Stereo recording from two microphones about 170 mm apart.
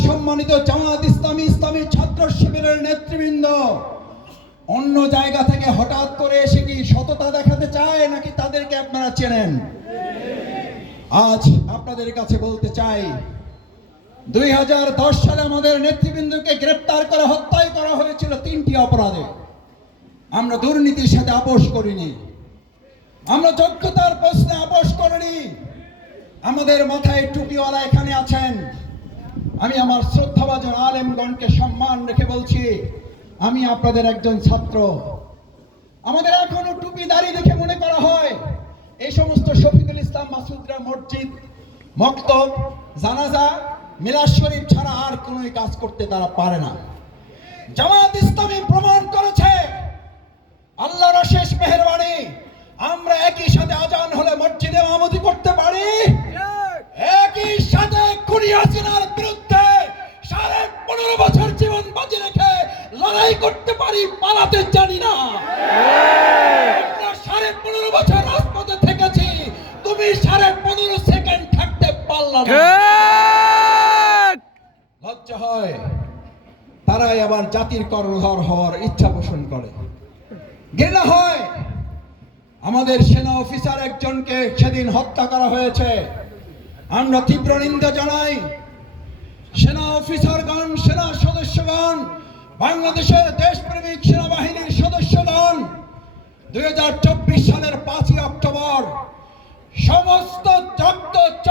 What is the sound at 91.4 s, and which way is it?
A man's voice, 70° left (ahead or behind).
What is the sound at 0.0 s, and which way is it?
Music, 65° left (ahead or behind).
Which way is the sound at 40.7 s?
65° left (ahead or behind).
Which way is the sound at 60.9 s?
65° left (ahead or behind).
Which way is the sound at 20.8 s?
75° left (ahead or behind).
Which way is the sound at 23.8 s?
75° left (ahead or behind).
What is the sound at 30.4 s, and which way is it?
A man's voice, 65° left (ahead or behind).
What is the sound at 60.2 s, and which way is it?
Crowd, 60° left (ahead or behind).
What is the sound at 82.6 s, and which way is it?
A man's voice, 65° left (ahead or behind).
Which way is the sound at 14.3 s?
70° left (ahead or behind).